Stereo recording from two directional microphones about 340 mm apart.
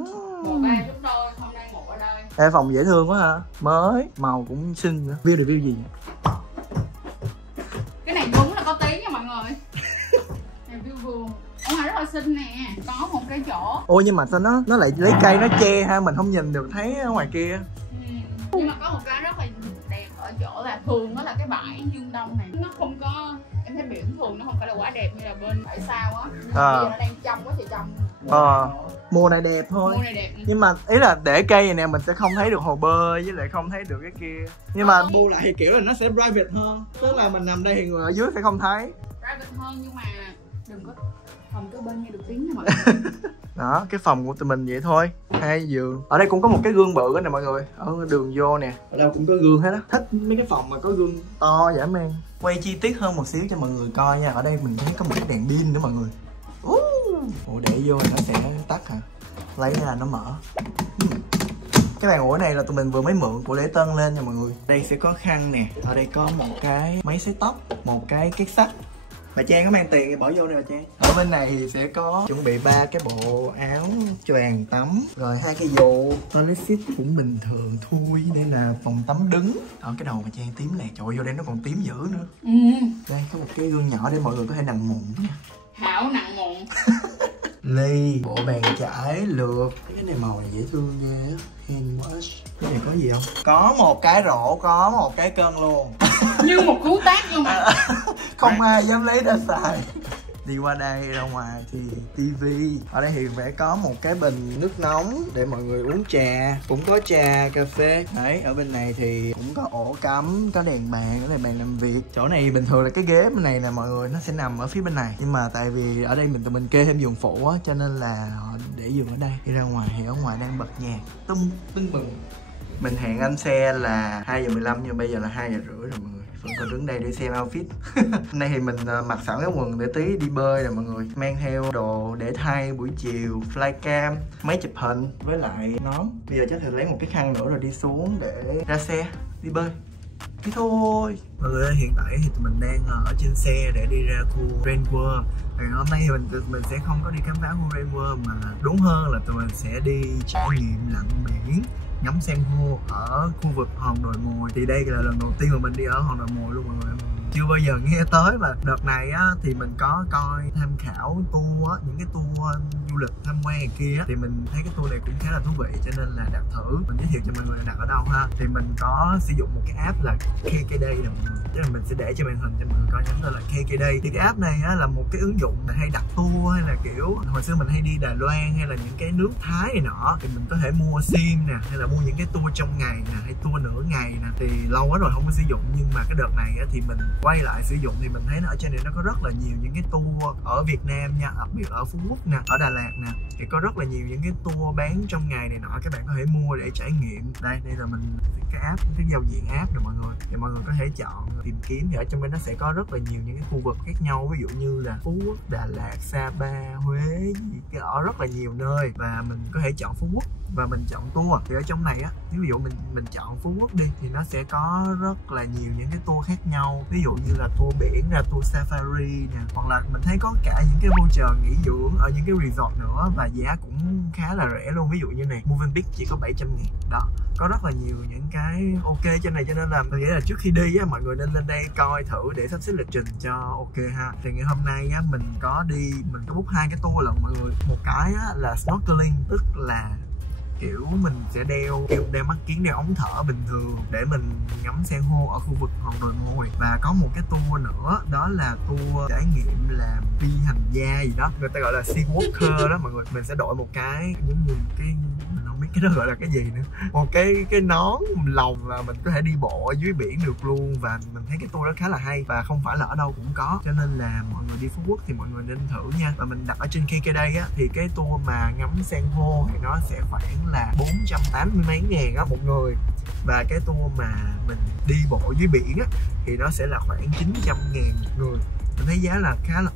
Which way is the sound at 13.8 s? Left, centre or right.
Centre.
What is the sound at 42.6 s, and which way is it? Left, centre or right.
Speech, centre.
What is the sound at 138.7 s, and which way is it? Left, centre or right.
Speech, centre.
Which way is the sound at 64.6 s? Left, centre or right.
Right.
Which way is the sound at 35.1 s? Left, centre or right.
Right.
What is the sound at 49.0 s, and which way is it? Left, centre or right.
Speech, right.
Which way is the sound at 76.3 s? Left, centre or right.
Right.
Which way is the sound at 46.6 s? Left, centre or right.
Centre.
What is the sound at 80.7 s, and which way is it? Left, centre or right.
A man's voice, centre.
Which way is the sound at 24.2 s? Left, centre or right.
Left.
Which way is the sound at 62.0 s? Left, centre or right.
Centre.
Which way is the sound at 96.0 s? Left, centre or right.
Centre.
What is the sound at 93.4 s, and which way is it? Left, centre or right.
Speech, right.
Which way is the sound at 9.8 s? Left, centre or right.
Centre.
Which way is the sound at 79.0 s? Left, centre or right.
Centre.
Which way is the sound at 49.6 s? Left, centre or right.
Centre.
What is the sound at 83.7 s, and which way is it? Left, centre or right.
A man's voice, centre.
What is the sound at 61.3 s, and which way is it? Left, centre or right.
Typewriter, centre.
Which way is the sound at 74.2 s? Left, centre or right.
Right.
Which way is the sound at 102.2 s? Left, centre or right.
Centre.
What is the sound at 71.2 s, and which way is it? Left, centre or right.
A man's voice, centre.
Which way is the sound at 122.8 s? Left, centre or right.
Centre.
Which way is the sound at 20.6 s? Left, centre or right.
Centre.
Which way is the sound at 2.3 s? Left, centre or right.
Centre.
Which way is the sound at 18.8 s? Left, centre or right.
Left.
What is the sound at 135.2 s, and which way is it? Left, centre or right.
A man's voice, centre.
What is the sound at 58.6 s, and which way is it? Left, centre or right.
Speech, centre.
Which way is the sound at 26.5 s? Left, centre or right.
Centre.